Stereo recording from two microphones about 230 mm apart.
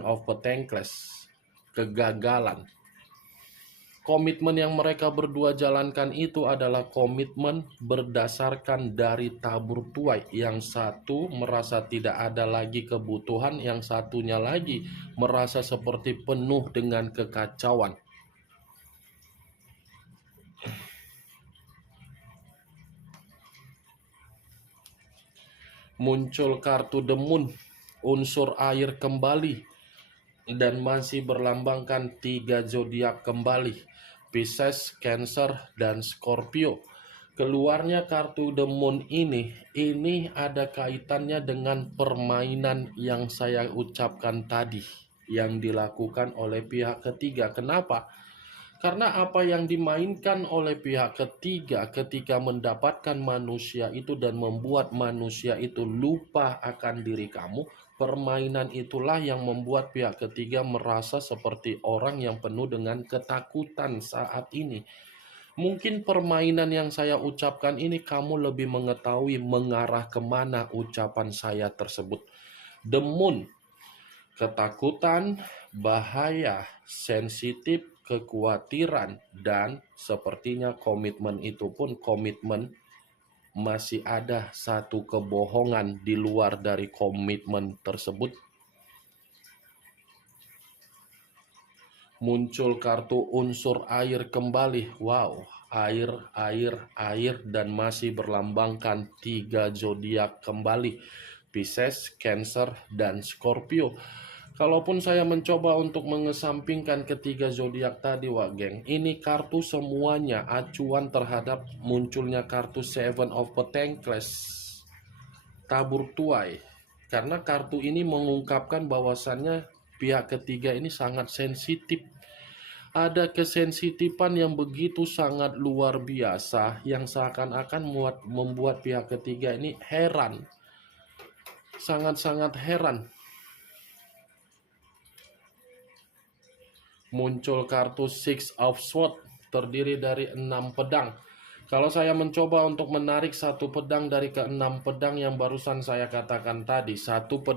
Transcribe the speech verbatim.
of Petengkles, kegagalan. Komitmen yang mereka berdua jalankan itu adalah komitmen berdasarkan dari tabur tuai. Yang satu merasa tidak ada lagi kebutuhan, yang satunya lagi merasa seperti penuh dengan kekacauan. Muncul kartu The Moon, unsur air kembali, dan masih berlambangkan tiga zodiak kembali, Pisces, Cancer, dan Scorpio. Keluarnya kartu The Moon ini, ini ada kaitannya dengan permainan yang saya ucapkan tadi, yang dilakukan oleh pihak ketiga. Kenapa? Karena apa yang dimainkan oleh pihak ketiga ketika mendapatkan manusia itu dan membuat manusia itu lupa akan diri kamu, permainan itulah yang membuat pihak ketiga merasa seperti orang yang penuh dengan ketakutan saat ini. Mungkin permainan yang saya ucapkan ini kamu lebih mengetahui mengarah kemana ucapan saya tersebut. The Moon, ketakutan, bahaya, sensitif, kekhawatiran, dan sepertinya komitmen itu pun komitmen masih ada satu kebohongan di luar dari komitmen tersebut. Muncul kartu unsur air kembali. Wow, air, air, air, dan masih berlambangkan tiga zodiak kembali, Pisces, Cancer, dan Scorpio. Kalaupun saya mencoba untuk mengesampingkan ketiga zodiak tadi, wah geng, ini kartu semuanya acuan terhadap munculnya kartu Seven of Petengkles, tabur tuai. Karena kartu ini mengungkapkan bahwasannya pihak ketiga ini sangat sensitif. Ada kesensitifan yang begitu sangat luar biasa yang seakan-akan membuat pihak ketiga ini heran. Sangat-sangat heran. Muncul kartu Six of Swords, terdiri dari enam pedang. Kalau saya mencoba untuk menarik satu pedang dari keenam pedang yang barusan saya katakan tadi, satu pedang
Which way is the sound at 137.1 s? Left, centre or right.
Right.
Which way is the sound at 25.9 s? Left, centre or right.
Right.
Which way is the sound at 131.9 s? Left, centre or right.
Right.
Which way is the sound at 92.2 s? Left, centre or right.
Right.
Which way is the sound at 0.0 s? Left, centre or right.
Right.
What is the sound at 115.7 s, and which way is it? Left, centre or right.
Speech, right.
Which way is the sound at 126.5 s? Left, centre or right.
Right.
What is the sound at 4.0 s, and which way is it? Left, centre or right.
Speech, right.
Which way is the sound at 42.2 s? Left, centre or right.
Right.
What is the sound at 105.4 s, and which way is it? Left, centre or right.
Speech, right.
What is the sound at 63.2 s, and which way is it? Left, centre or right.
Speech, right.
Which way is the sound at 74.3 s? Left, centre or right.
Right.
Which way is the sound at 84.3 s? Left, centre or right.
Right.